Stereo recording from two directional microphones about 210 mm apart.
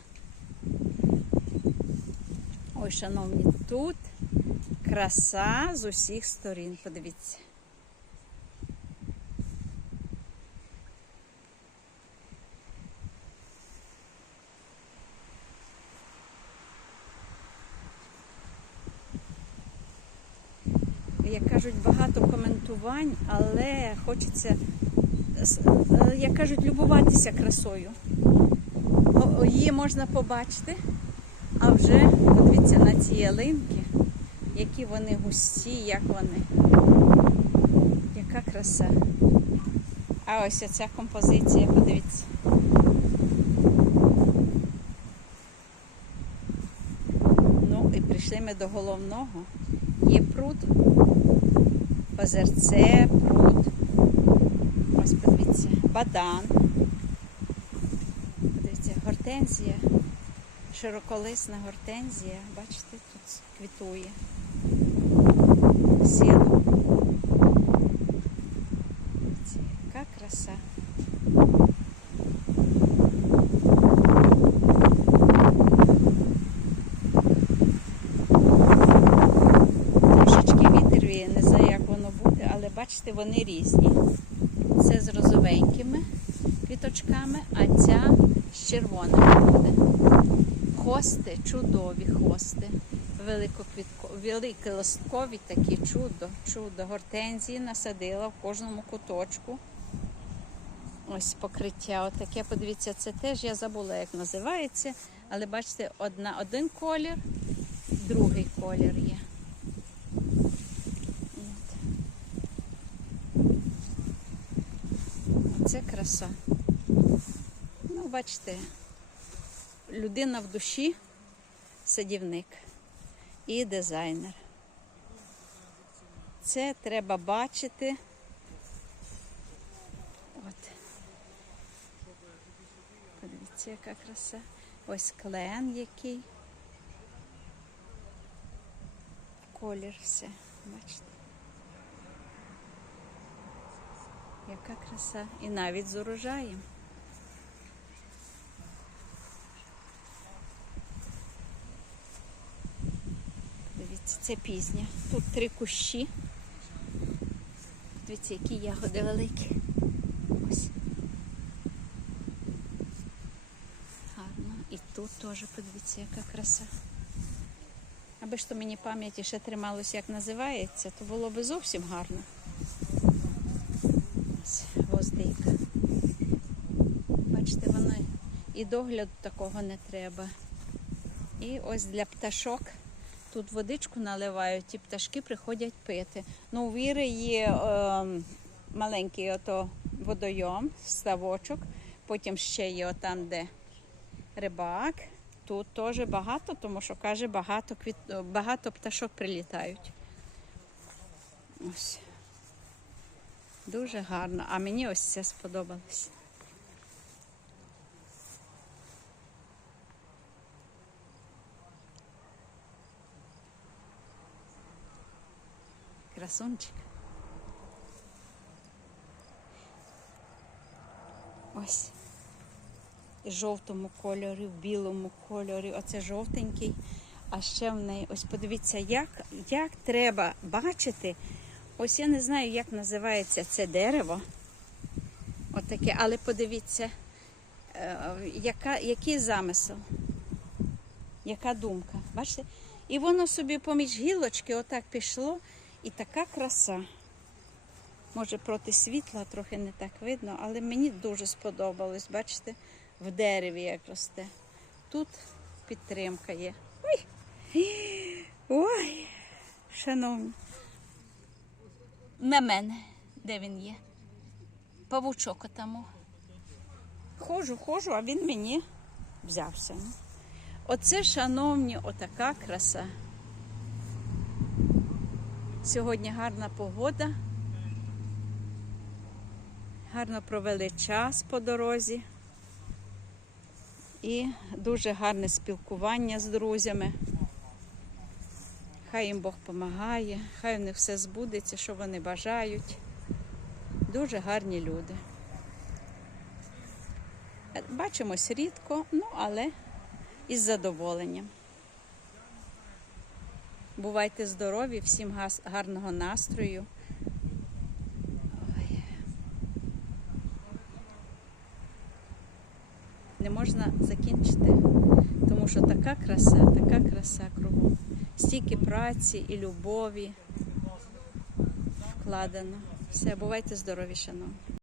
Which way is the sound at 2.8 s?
5° right (ahead or behind).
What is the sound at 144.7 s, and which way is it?
A woman's voice, 5° right (ahead or behind).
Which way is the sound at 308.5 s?
5° right (ahead or behind).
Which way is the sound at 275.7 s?
Centre (ahead or behind).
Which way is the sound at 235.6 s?
5° right (ahead or behind).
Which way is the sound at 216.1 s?
5° right (ahead or behind).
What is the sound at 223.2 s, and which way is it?
Speech, centre (ahead or behind).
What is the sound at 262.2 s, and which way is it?
Speech, centre (ahead or behind).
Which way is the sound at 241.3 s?
Centre (ahead or behind).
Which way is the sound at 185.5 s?
Centre (ahead or behind).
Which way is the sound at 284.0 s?
Centre (ahead or behind).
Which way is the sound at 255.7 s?
Centre (ahead or behind).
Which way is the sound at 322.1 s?
5° right (ahead or behind).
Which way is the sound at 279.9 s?
10° right (ahead or behind).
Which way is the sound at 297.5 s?
5° right (ahead or behind).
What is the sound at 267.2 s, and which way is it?
Speech, 15° right (ahead or behind).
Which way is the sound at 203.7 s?
Centre (ahead or behind).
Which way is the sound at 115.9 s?
Centre (ahead or behind).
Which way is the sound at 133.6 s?
5° right (ahead or behind).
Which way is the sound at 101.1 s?
5° right (ahead or behind).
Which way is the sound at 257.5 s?
5° right (ahead or behind).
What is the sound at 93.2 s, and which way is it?
Speech, centre (ahead or behind).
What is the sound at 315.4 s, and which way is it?
Speech, 5° right (ahead or behind).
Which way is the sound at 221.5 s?
Centre (ahead or behind).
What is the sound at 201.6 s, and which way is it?
Speech, centre (ahead or behind).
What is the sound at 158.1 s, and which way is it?
Speech, 5° right (ahead or behind).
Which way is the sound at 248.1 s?
5° right (ahead or behind).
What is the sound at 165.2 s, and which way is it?
Speech, centre (ahead or behind).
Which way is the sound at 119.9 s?
Centre (ahead or behind).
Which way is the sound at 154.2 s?
5° right (ahead or behind).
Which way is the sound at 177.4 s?
Centre (ahead or behind).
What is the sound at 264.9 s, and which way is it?
Speech, centre (ahead or behind).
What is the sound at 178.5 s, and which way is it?
Speech, centre (ahead or behind).